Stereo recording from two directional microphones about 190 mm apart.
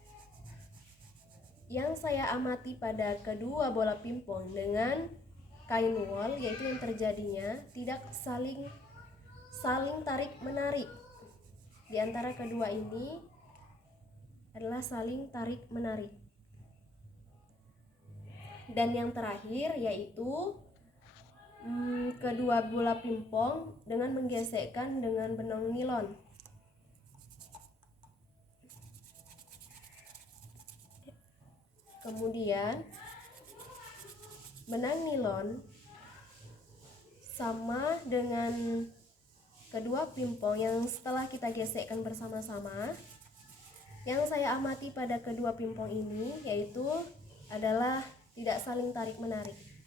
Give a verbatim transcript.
Yang saya amati pada kedua bola pingpong dengan kain wol, yaitu yang terjadinya tidak saling saling tarik menarik. Di antara kedua ini adalah saling tarik menarik. Dan yang terakhir yaitu hmm, kedua bola pingpong dengan menggesekkan dengan benang nilon. Kemudian benang nilon sama dengan kedua pingpong yang setelah kita gesekkan bersama-sama. Yang saya amati pada kedua pingpong ini yaitu adalah tidak saling tarik menarik.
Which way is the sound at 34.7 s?
20° left (ahead or behind).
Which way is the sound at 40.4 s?
15° left (ahead or behind).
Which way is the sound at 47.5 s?
15° left (ahead or behind).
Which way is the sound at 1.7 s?
15° left (ahead or behind).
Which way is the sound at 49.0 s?
15° left (ahead or behind).